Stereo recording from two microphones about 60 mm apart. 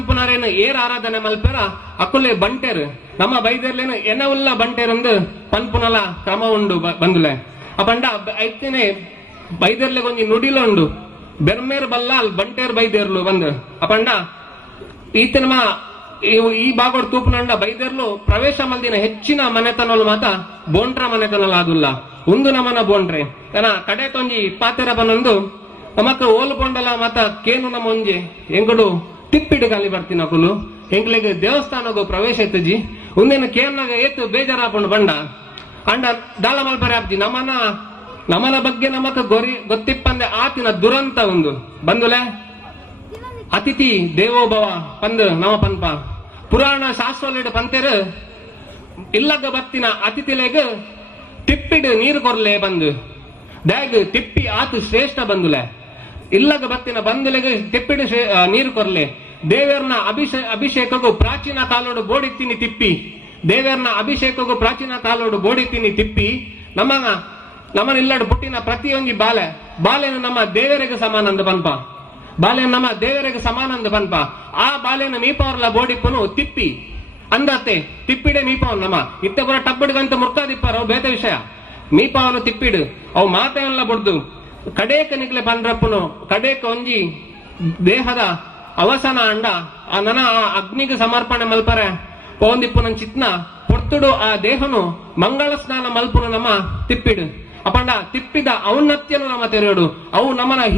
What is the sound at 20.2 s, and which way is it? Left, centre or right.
A man's voice, left.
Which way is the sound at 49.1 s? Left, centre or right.
Left.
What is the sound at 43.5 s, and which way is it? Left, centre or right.
A man's voice, left.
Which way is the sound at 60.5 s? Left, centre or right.
Left.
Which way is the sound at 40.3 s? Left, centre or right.
Left.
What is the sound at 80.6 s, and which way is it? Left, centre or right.
A man's voice, left.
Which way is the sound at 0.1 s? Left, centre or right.
Left.